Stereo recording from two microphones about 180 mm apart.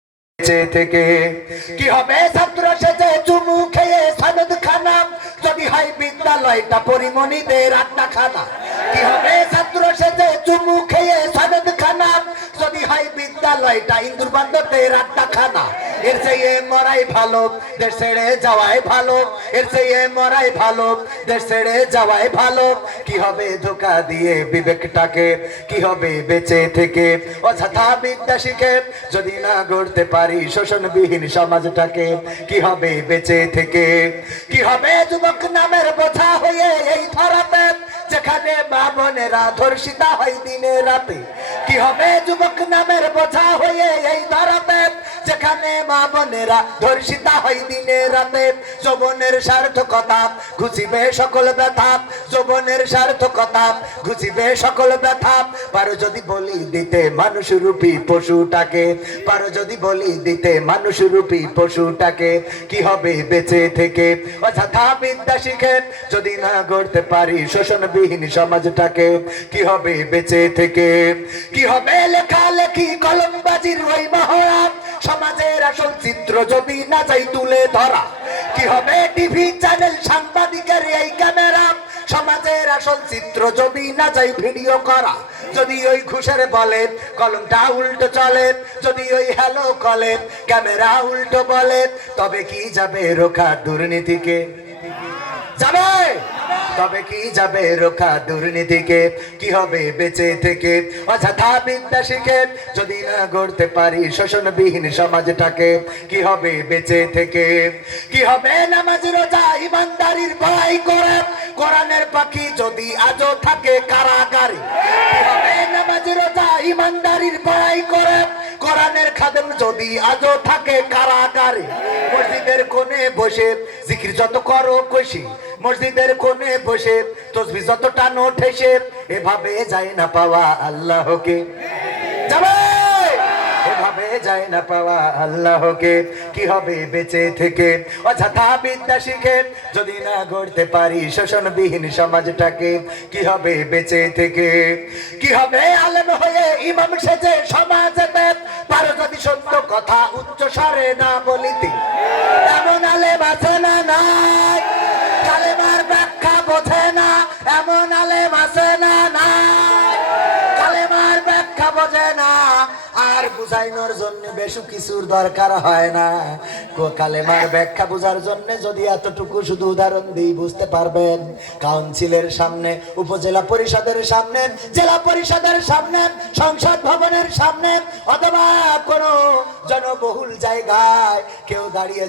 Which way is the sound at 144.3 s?
60° right (ahead or behind).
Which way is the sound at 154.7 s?
65° right (ahead or behind).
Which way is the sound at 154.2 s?
60° right (ahead or behind).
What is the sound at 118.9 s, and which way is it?
Music, 65° right (ahead or behind).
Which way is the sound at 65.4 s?
65° right (ahead or behind).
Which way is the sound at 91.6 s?
35° right (ahead or behind).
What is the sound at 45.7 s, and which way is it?
Music, 35° right (ahead or behind).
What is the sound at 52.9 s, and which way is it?
A man's voice, 35° right (ahead or behind).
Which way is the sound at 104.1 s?
35° right (ahead or behind).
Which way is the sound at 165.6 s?
30° right (ahead or behind).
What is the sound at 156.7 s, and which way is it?
Music, 35° right (ahead or behind).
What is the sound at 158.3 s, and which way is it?
Chant, 60° right (ahead or behind).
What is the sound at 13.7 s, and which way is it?
Speech, 35° right (ahead or behind).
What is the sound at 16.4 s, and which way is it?
Speech, 35° right (ahead or behind).